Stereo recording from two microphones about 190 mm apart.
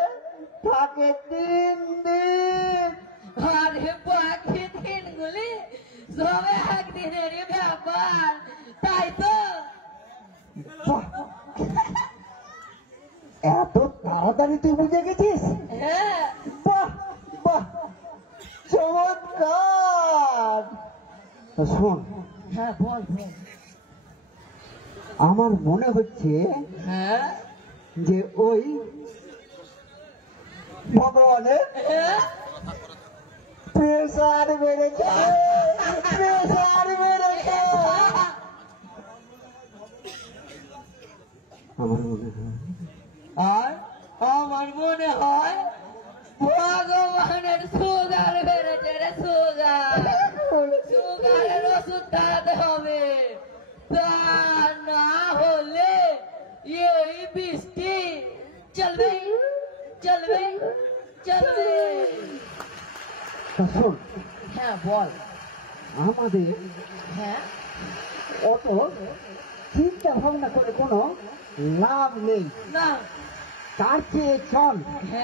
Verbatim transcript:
থাকে তিন দিন। আরে বাকি দিনগুলি সব একদিনেরই ব্যাপার, তাই তো? এত তাড়াতাড়ি তুই বুঝে গেছিস? হ্যাঁ। বাহ বাহ, চমৎকার। শোন। হ্যাঁ বল বল। আমার মনে হচ্ছে হ্যাঁ যে ওই ভগবানের প্রেসার বেড়েছে, প্রেসার বেড়েছে আমার মনে হয়। আর আমার মনে হয় ভগবানের সুগার বেড়েছে রে, সুগার। সুগারের ওষুধ খাওয়াতে হবে, তা না হলে এই বৃষ্টি চলবে চলবে চলবে। শোন। হ্যাঁ বল। আমাদের হ্যাঁ অত চিন্তা ভাবনা করে কোনো লাভ নেই। না, তার চেয়ে চল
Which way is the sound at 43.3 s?
45° left (ahead or behind).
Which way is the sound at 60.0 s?
45° left (ahead or behind).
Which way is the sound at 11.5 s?
40° left (ahead or behind).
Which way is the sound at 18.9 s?
45° left (ahead or behind).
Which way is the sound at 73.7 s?
75° left (ahead or behind).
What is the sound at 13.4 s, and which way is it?
Speech, 45° left (ahead or behind).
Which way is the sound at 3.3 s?
50° left (ahead or behind).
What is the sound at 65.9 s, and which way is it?
A woman's voice, 45° left (ahead or behind).